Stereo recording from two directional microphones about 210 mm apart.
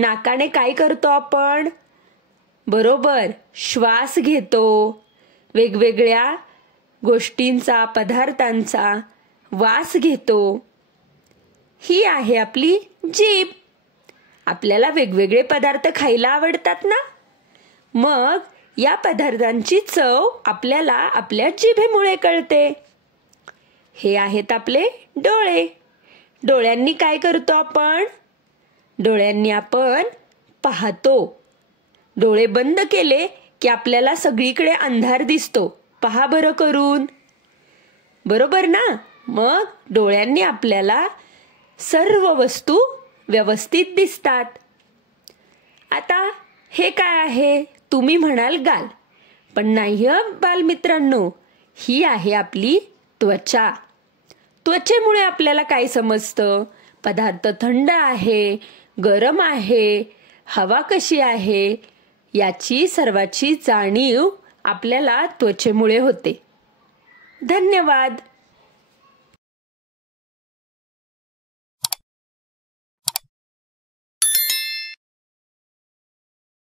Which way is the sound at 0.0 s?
40° right (ahead or behind).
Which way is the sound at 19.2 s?
40° right (ahead or behind).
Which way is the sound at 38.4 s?
40° right (ahead or behind).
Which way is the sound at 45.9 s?
40° right (ahead or behind).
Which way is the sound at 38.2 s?
35° right (ahead or behind).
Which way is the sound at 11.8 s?
45° right (ahead or behind).